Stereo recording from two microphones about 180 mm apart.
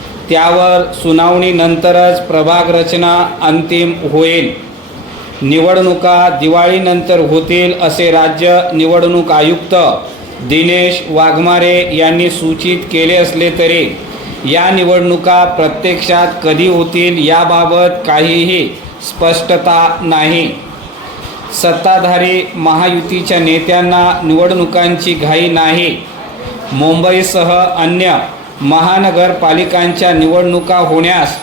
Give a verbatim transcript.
त्यावर सुनावणीनंतरच प्रभाग रचना अंतिम होईल. निवडणुका दिवाळीनंतर होतील असे राज्य निवडणूक आयुक्त दिनेश वाघमारे यांनी सूचित केले असले तरी या निवडणुका प्रत्यक्षात कधी होतील याबाबत काहीही स्पष्टता नाही. सत्ताधारी महायुतीच्या नेत्यांना निवडणुकांची घाई नाही. मुंबईसह अन्य महानगरपालिकांच्या निवडणुका होण्यास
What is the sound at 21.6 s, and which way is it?
A man's voice, 40° right (ahead or behind).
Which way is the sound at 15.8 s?
35° right (ahead or behind).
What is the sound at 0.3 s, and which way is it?
A man's voice, 35° right (ahead or behind).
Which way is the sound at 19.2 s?
40° right (ahead or behind).